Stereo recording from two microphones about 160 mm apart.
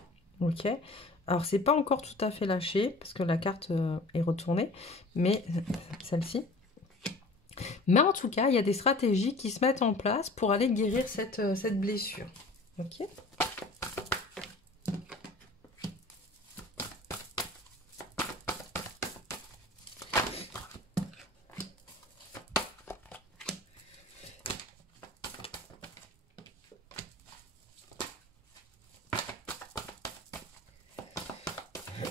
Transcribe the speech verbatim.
Ok, alors c'est pas encore tout à fait lâché parce que la carte euh, est retournée, mais celle-ci. Mais en tout cas, il y a des stratégies qui se mettent en place pour aller guérir cette, euh, cette blessure. Ok.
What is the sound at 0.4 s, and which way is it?
Speech, 35° left (ahead or behind).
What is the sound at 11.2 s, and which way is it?
Speech, 70° left (ahead or behind).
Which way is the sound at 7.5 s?
45° left (ahead or behind).